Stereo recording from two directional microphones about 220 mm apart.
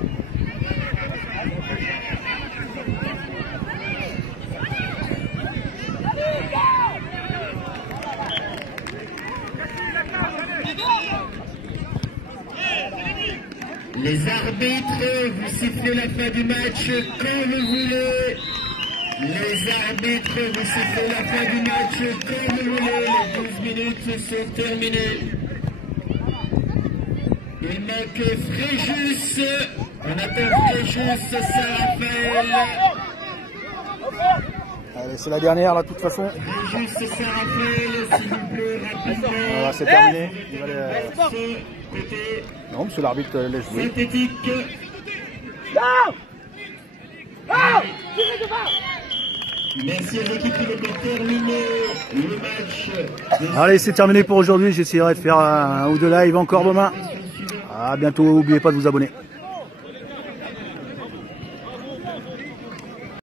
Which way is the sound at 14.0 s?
40° left (ahead or behind).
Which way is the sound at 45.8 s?
Centre (ahead or behind).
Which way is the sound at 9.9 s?
15° right (ahead or behind).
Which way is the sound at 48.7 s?
20° left (ahead or behind).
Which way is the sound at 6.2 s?
25° left (ahead or behind).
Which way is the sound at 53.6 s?
Centre (ahead or behind).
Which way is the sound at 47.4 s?
Centre (ahead or behind).